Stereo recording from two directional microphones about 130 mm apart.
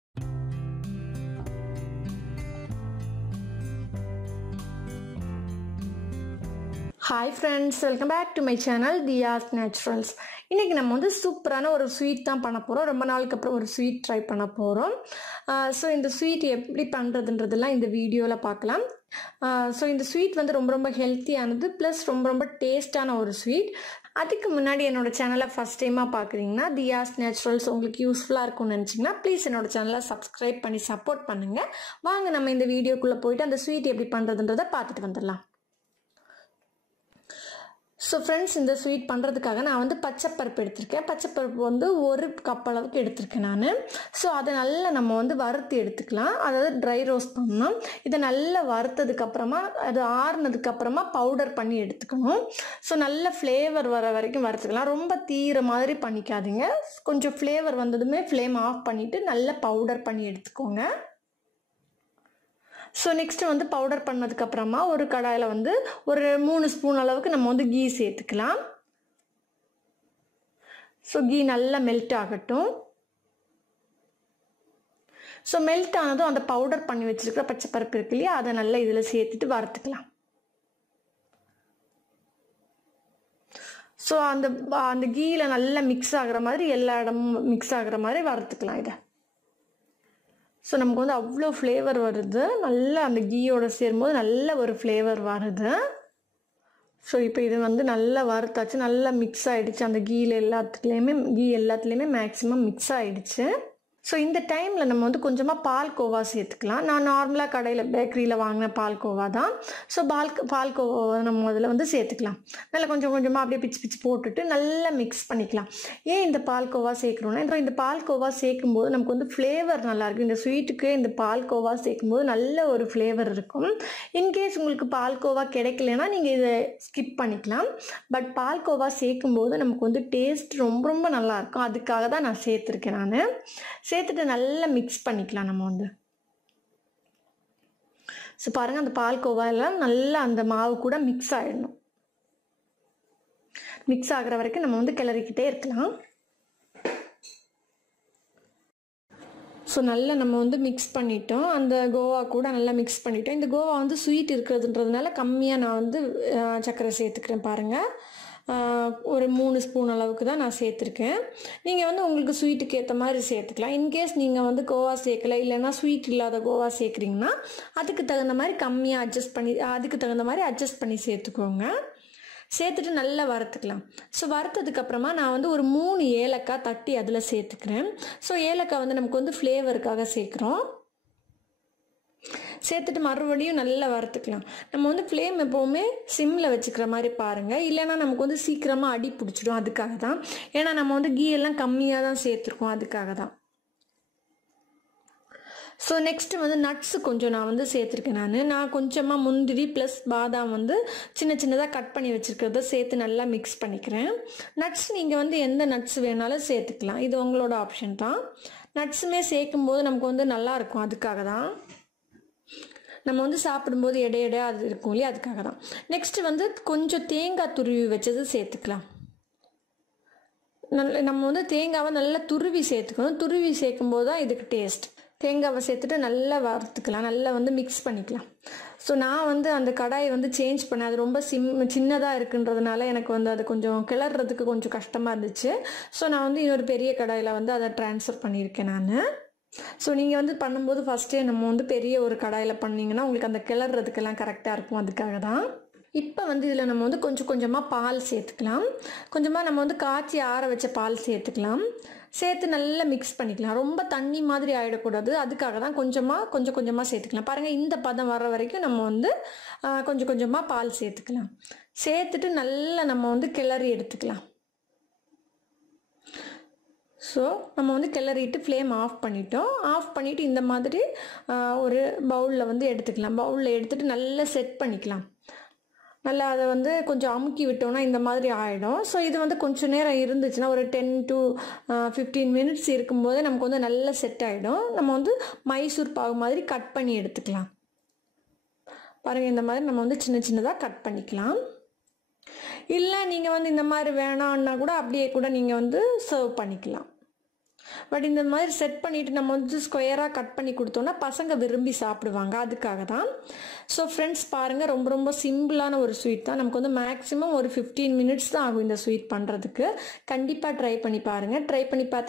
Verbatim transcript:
Hi friends, welcome back to my channel Diya's Naturals. இன்னைக்கு நம்ம வந்து சூப்பரான ஒரு ஸ்வீட் தான் பண்ண போறோம். ரொம்ப நாளுக்கு அப்புறம் ஒரு ஸ்வீட் ட்ரை பண்ண போறோம். சோ இந்த ஸ்வீட் எப்படி பண்றதுன்றதெல்லாம் இந்த வீடியோல பார்க்கலாம். சோ இந்த ஸ்வீட் வந்து ரொம்ப ரொம்ப ஹெல்த்தியானது ப்ளஸ் ரொம்ப ரொம்ப டேஸ்டான ஒரு ஸ்வீட். அதுக்கு முன்னாடி என்னோட சேனலை ஃபர்ஸ்ட் டைமா பார்க்குறீங்கன்னா Diya's Naturals உங்களுக்கு யூஸ்ஃபுல்லா இருக்கும்னு நினைச்சீங்கன்னா ப்ளீஸ் என்னோட சேனலை சப்ஸ்கிரைப் பண்ணி சப்போர்ட் பண்ணுங்க. வாங்க நம்ம இந்த வீடியோக்குள்ள போயிட்டு அந்த ஸ்வீட் எப்படி பண்றதுன்றதை பார்த்துட்டு வந்துடலாம். So friends, இந்த ஸ்வீட் பண்றதுக்காக நான் வந்து பச்சை பருப்பு எடுத்துர்க்கேன். பச்சை பருப்பு வந்து ஒரு கப் அளவுக்கு எடுத்துர்க்கேன் நான். சோ அத நல்லா நம்ம வந்து வறுத்து எடுத்துக்கலாம். அதாவது ட்ரை ரோஸ்ட் பண்ணனும். இத நல்லா வறுத்ததுக்கு அப்புறமா அது ஆறுனதுக்கு அப்புறமா பவுடர் பண்ணி எடுத்துக்கணும். சோ நல்ல ஃப்ளேவர் வர வரைக்கும் வறுத்துக்கலாம். ரொம்ப தீர மாதிரி பண்ணிக்காதீங்க. கொஞ்சம் ஃப்ளேவர் வந்ததுமே ஃப்ளேம் ஆஃப் பண்ணிட்டு நல்லா பவுடர் பண்ணி எடுத்துக்கோங்க. So next வந்து பவுடர் பண்ணதுக்கு அப்புறமா ஒரு கடாயில வந்து ஒரு மூணு ஸ்பூன் அளவுக்கு நம்ம வந்து கீ சேர்த்துக்கலாம். சோ கீ நல்லா மெல்ட் ஆகட்டும். சோ மெல்ட் ஆனதும் அந்த பவுடர் பண்ணி வச்சிருக்கிற பச்சை பருப்பு இருக்கு இல்லையா அதை நல்லா இதுல சேர்த்துட்டு வறுத்துக்கலாம். சோ அந்த அந்த கீல நல்லா மிக்ஸ் ஆகுற மாதிரி எல்லா இடமும் மிக்ஸ் ஆகுற மாதிரி வறுத்துக்கலாம் இத. So நமக்கு வந்து அவ்ளோ ஃப்ளேவர் வருது. நல்ல அந்த கீயோட சேரும்போது நல்ல ஒரு ஃப்ளேவர் வருது. சோ இப்போ இது வந்து நல்லா வறுத்தாச்சு, நல்லா மிக்ஸ் ஆயிடுச்சு. அந்த கீல எல்லாத்துலயுமே கீ எல்லாத்துலயுமே மேக்ஸिमम மிக்ஸ் ஆயிடுச்சு. சோ இந்த டைம்ல நம்ம வந்து கொஞ்சமா பால்கோவா சேர்த்துக்கலாம். நான் நார்மலா கடையில பேக்கரியில வாங்குன பால்கோவா தான். சோ பால் பால்கோவா நம்ம முதல்ல வந்து சேர்த்துக்கலாம். நல்லா கொஞ்சம் கொஞ்சமா அப்படியே பிச்சு பிச்சு போட்டுட்டு நல்லா மிக்ஸ் பண்ணிக்கலாம். ஏன் இந்த பால்கோவா சேர்க்கறோம்னா இந்த பால்கோவா சேர்க்கும்போது நமக்கு வந்து ஃப்ளேவர் நல்லா இருக்கும். இந்த ஸ்வீட்டுக்கு இந்த பால்கோவா சேர்க்கும்போது நல்ல ஒரு ஃப்ளேவர் இருக்கும். இன்கேஸ் உங்களுக்கு பால்கோவா கிடைக்கலனா நீங்க இதை ஸ்கிப் பண்ணிக்கலாம். பட் பால்கோவா சேர்க்கும்போது நமக்கு வந்து டேஸ்ட் ரொம்ப ரொம்ப நல்லா இருக்கும். அதுக்காக தான் நான் சேர்த்திருக்கேன் நான். சேர்த்துட்டு நல்லா மிக்ஸ் பண்ணிக்கலாம் நம்ம வந்து. சோ பாருங்க அந்த பால்கோவா எல்லாம் நல்லா அந்த மாவு கூட மிக்ஸ் ஆயிடணும். மிக்ஸ் ஆகுற வரைக்கும் நம்ம வந்து கிளறிக்கிட்டே இருக்கலாம். சோ நல்லா நம்ம வந்து மிக்ஸ் பண்ணிட்டோம். அந்த கோவா கூட நல்லா மிக்ஸ் பண்ணிட்டோம். இந்த கோவா வந்து ஸ்வீட் இருக்கிறதுன்றதுனால கம்மியா நான் வந்து சர்க்கரை சேர்த்துக்கிறேன் பாருங்க. ஒரு மூணு ஸ்பூன் அளவுக்கு தான் நான் சேர்த்துருக்கேன். நீங்கள் வந்து உங்களுக்கு ஸ்வீட்டுக்கு ஏற்ற மாதிரி சேர்த்துக்கலாம். இன்கேஸ் நீங்கள் வந்து கோவா சேர்க்கல இல்லைன்னா ஸ்வீட் இல்லாத கோவா சேர்க்குறீங்கன்னா அதுக்கு தகுந்த மாதிரி கம்மியாக அட்ஜஸ்ட் பண்ணி அதுக்கு தகுந்த மாதிரி அட்ஜஸ்ட் பண்ணி சேர்த்துக்கோங்க. சேர்த்துட்டு நல்லா வறுத்துக்கலாம். ஸோ வறுத்ததுக்கப்புறமா நான் வந்து ஒரு மூணு ஏலக்காய் தட்டி அதில் சேர்த்துக்கிறேன். ஸோ ஏலக்காய் வந்து நமக்கு வந்து ஃப்ளேவருக்காக சேர்க்குறோம். சேர்த்துட்டு மறுபடியும் நல்லா வறுத்துக்கலாம். நம்ம வந்து ஃப்ளேம் எப்போவுமே சிம்மில் வச்சுக்கிற மாதிரி பாருங்கள், இல்லைன்னா நமக்கு வந்து சீக்கிரமாக அடி பிடிச்சிடும். அதுக்காக தான், ஏன்னா நம்ம வந்து கீ எல்லாம் கம்மியாக தான் சேர்த்துருக்கோம், அதுக்காக தான். ஸோ நெக்ஸ்ட்டு வந்து நட்ஸு கொஞ்சம் நான் வந்து சேர்த்துருக்கேன். நான் நான் கொஞ்சமாக முந்திரி ப்ளஸ் பாதாம் வந்து சின்ன சின்னதாக கட் பண்ணி வச்சுருக்கிறத சேர்த்து நல்லா மிக்ஸ் பண்ணிக்கிறேன். நட்ஸ் நீங்கள் வந்து எந்த நட்ஸ் வேணாலும் சேர்த்துக்கலாம், இது உங்களோட ஆப்ஷன் தான். நட்ஸுமே சேர்க்கும் போது நமக்கு வந்து நல்லாயிருக்கும், அதுக்காக தான். நம்ம வந்து சாப்பிடும்போது எடை எடையாக அது இருக்கும் இல்லையா, அதுக்காக தான். நெக்ஸ்ட்டு வந்து கொஞ்சம் தேங்காய் துருவி வச்சது சேர்த்துக்கலாம். நல்ல நம்ம வந்து தேங்காவை நல்லா துருவி சேர்த்துக்கணும். துருவி சேர்க்கும் போது தான் இதுக்கு டேஸ்ட். தேங்காவை சேர்த்துட்டு நல்லா வறுத்துக்கலாம், நல்லா வந்து மிக்ஸ் பண்ணிக்கலாம். ஸோ நான் வந்து அந்த கடாயை வந்து சேஞ்ச் பண்ணேன். அது ரொம்ப சிம் சின்னதாக இருக்குன்றதுனால எனக்கு வந்து அது கொஞ்சம் கிளறதுக்கு கொஞ்சம் கஷ்டமாக இருந்துச்சு. ஸோ நான் வந்து இன்னொரு பெரிய கடாயில் வந்து அதை ட்ரான்ஸ்ஃபர் பண்ணியிருக்கேன் நான். ஸோ நீங்கள் வந்து பண்ணும்போது ஃபஸ்ட்டே நம்ம வந்து பெரிய ஒரு கடாயில் பண்ணிங்கன்னா உங்களுக்கு அந்த கிளறதுக்கெல்லாம் கரெக்டாக இருக்கும், அதுக்காக தான். இப்போ வந்து இதில் நம்ம வந்து கொஞ்சம் கொஞ்சமாக பால் சேர்த்துக்கலாம். கொஞ்சமாக நம்ம வந்து காய்ச்சி ஆற வச்ச பால் சேர்த்துக்கலாம். சேர்த்து நல்லா மிக்ஸ் பண்ணிக்கலாம். ரொம்ப தண்ணி மாதிரி ஆகிடக்கூடாது, அதுக்காக தான் கொஞ்சமாக கொஞ்சம் கொஞ்சமாக சேர்த்துக்கலாம். பாருங்கள், இந்த பதம் வர வரைக்கும் நம்ம வந்து கொஞ்சம் கொஞ்சமாக பால் சேர்த்துக்கலாம். சேர்த்துட்டு நல்லா நம்ம வந்து கிளறி எடுத்துக்கலாம். ஸோ நம்ம வந்து கிளறிட்டு ஃப்ளேம் ஆஃப் பண்ணிட்டோம். ஆஃப் பண்ணிவிட்டு இந்த மாதிரி ஒரு பவுலில் வந்து எடுத்துக்கலாம். பவுலில் எடுத்துகிட்டு நல்லா செட் பண்ணிக்கலாம். நல்லா அதை வந்து கொஞ்சம் அமுக்கி விட்டோம்னா இந்த மாதிரி ஆகிடும். ஸோ இது வந்து கொஞ்சம் நேரம் இருந்துச்சுன்னா ஒரு டென் டு ஃபிஃப்டீன் மினிட்ஸ் இருக்கும்போதே நமக்கு வந்து நல்லா செட் ஆகிடும். நம்ம வந்து மைசூர் பாகு மாதிரி கட் பண்ணி எடுத்துக்கலாம். பாருங்கள், இந்த மாதிரி நம்ம வந்து சின்ன சின்னதாக கட் பண்ணிக்கலாம். இல்லை நீங்கள் வந்து இந்த மாதிரி வேணான்னா கூட அப்படியே கூட நீங்கள் வந்து சர்வ் பண்ணிக்கலாம். பட் இந்த மாதிரி செட் பண்ணிவிட்டு நம்ம வந்து ஸ்கொயராக கட் பண்ணி கொடுத்தோன்னா பசங்க விரும்பி சாப்பிடுவாங்க, அதுக்காக தான். ஸோ ஃப்ரெண்ட்ஸ் பாருங்கள், ரொம்ப ரொம்ப சிம்பிளான ஒரு ஸ்வீட் தான். நமக்கு வந்து மேக்ஸிமம் ஒரு ஃபிஃப்டீன் மினிட்ஸ் தான் ஆகும் இந்த ஸ்வீட் பண்ணுறதுக்கு. கண்டிப்பாக ட்ரை பண்ணி பாருங்கள். ட்ரை பண்ணி பார்த்து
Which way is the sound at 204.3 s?
30° left (ahead or behind).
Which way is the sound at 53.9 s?
5° left (ahead or behind).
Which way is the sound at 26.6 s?
25° left (ahead or behind).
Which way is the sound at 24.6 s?
Centre (ahead or behind).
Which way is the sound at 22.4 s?
35° left (ahead or behind).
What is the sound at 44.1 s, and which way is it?
Speech, 30° left (ahead or behind).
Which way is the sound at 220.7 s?
35° left (ahead or behind).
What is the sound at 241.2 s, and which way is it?
A woman's voice, 15° left (ahead or behind).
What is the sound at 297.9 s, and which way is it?
Speech, 40° left (ahead or behind).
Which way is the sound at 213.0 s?
50° left (ahead or behind).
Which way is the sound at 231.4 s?
15° left (ahead or behind).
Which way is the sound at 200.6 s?
40° left (ahead or behind).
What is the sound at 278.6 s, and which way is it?
A woman's voice, 30° left (ahead or behind).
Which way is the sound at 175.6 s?
25° left (ahead or behind).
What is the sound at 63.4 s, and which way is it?
Speech, centre (ahead or behind).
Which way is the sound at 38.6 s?
30° left (ahead or behind).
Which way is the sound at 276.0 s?
25° left (ahead or behind).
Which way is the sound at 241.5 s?
30° left (ahead or behind).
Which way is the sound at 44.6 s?
35° left (ahead or behind).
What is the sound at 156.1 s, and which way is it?
A woman's voice, 35° left (ahead or behind).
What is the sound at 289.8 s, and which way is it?
Speech, 35° left (ahead or behind).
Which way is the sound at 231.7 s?
30° left (ahead or behind).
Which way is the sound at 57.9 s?
30° left (ahead or behind).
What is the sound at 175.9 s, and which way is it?
A woman's voice, 40° left (ahead or behind).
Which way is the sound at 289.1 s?
35° left (ahead or behind).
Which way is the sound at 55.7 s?
20° left (ahead or behind).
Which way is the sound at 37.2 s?
40° left (ahead or behind).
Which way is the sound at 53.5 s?
25° left (ahead or behind).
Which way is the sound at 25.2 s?
15° left (ahead or behind).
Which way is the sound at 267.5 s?
35° left (ahead or behind).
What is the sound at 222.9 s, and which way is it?
A woman's voice, 30° left (ahead or behind).